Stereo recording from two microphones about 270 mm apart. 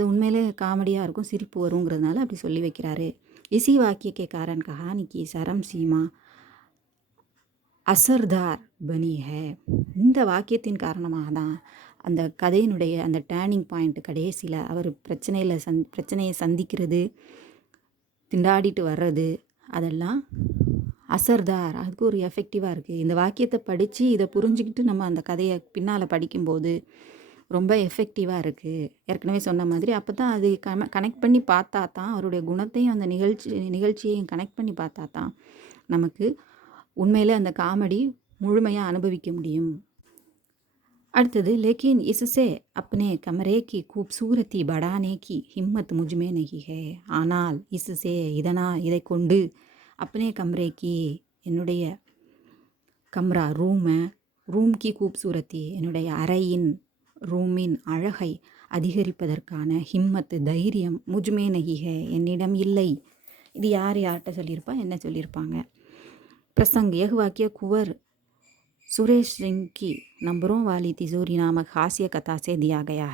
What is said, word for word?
உண்மையிலே காமெடியாக இருக்கும், சிரிப்பு வருங்கிறதுனால அப்படி சொல்லி வைக்கிறாரு. இசி வாக்கிய के कारण कहानी की चरम सीमा असरदार बनी है. இந்த வாக்கியத்தின் காரணமாக தான் அந்த கதையினுடைய அந்த டேர்னிங் பாயிண்ட் கடைசியில் அவர் பிரச்சனையில் சந் பிரச்சனையை சந்திக்கிறது, திண்டாடிட்டு வர்றது, அதெல்லாம் அசர்தார், அதுக்கு ஒரு எஃபெக்டிவாக இருக்குது. இந்த வாக்கியத்தை படித்து இதை புரிஞ்சுக்கிட்டு நம்ம அந்த கதையை பின்னால் படிக்கும்போது ரொம்ப எஃபெக்டிவாக இருக்குது. ஏற்கனவே சொன்ன மாதிரி அப்போ தான் அது கன கனெக்ட் பண்ணி பார்த்தா தான் அவருடைய குணத்தையும் அந்த நிகழ்ச்சி நிகழ்ச்சியையும் கனெக்ட் பண்ணி பார்த்தா தான் நமக்கு உண்மையிலே அந்த காமெடி முழுமையாக அனுபவிக்க முடியும். அடுத்தது, லேக்கின் இசுசே அப்னே கமரே கி கூப்சூரத்தி படானே கி ஹிம்மத் முஜ்மே நஹி ஹே. ஆனால் இசுசே இதனா இதை கொண்டு அப்னே கமரே கி என்னுடைய கம்ரா ரூமை ரூம் கி கூப்சூரத்தி என்னுடைய அறையின் ரூமின் அழகை அதிகரிப்பதற்கான ஹிம்மத்து தைரியம் முஜ்மே நஹி ஹே என்னிடம் இல்லை. இது யார் யார்கிட்ட சொல்லியிருப்பா, என்ன சொல்லியிருப்பாங்க? प्रसंग यह वाक्य कुंवर सुरेश सिंह की नंबरों वाली तिजोरी नामक हास्य कथा से दिया गया है.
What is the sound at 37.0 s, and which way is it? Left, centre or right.
A woman's voice, right.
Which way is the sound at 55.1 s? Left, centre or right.
Right.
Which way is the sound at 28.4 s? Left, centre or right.
Right.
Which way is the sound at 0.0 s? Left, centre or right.
Right.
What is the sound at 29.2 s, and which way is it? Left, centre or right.
Speech, right.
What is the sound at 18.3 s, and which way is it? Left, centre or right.
Speech, right.